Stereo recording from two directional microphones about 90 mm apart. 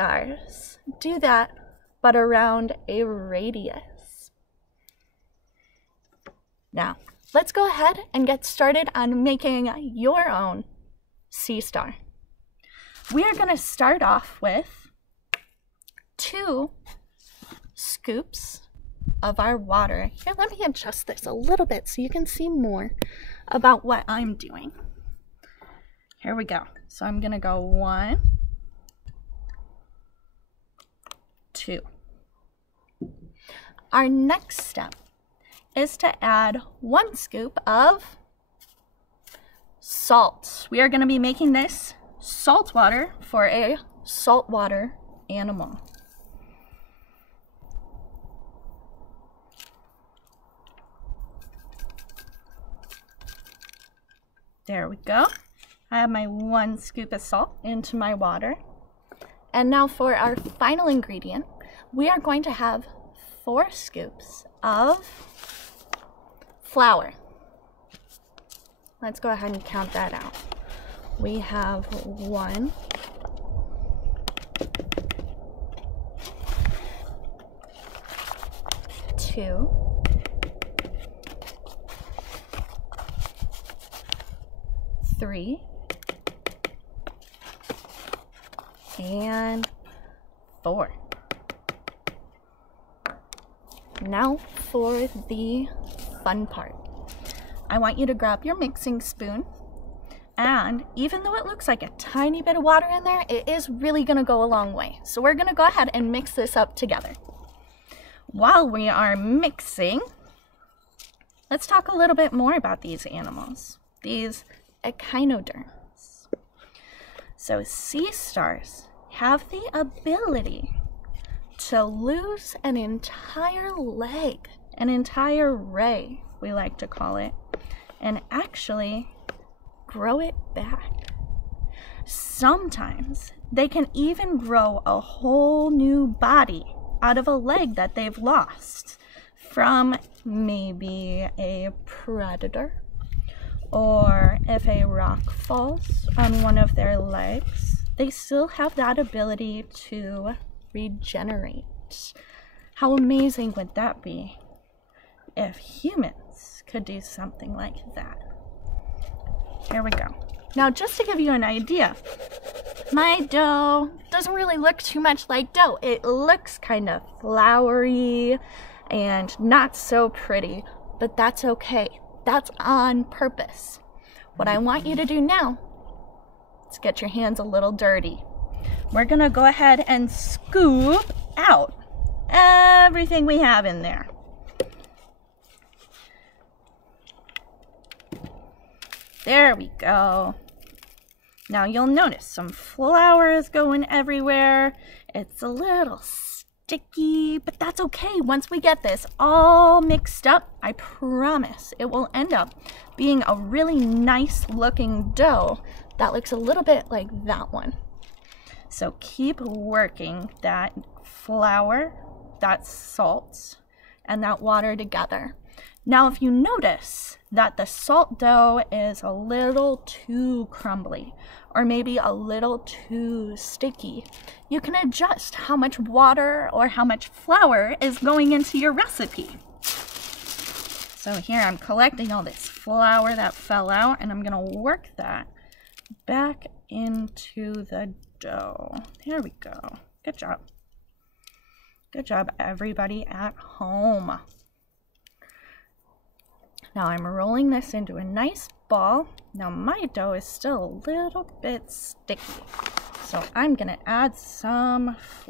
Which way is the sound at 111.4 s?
30° left (ahead or behind).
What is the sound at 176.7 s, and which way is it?
A woman's voice, 30° left (ahead or behind).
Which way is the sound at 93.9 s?
35° left (ahead or behind).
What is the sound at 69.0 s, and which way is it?
Speech, 25° left (ahead or behind).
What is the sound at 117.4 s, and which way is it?
A woman's voice, 30° left (ahead or behind).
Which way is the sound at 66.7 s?
30° left (ahead or behind).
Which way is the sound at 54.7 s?
30° left (ahead or behind).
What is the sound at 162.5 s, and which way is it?
Speech, 35° left (ahead or behind).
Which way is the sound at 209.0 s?
30° left (ahead or behind).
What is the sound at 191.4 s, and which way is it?
Speech, 30° left (ahead or behind).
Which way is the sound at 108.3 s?
30° left (ahead or behind).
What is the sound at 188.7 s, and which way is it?
Speech, 30° left (ahead or behind).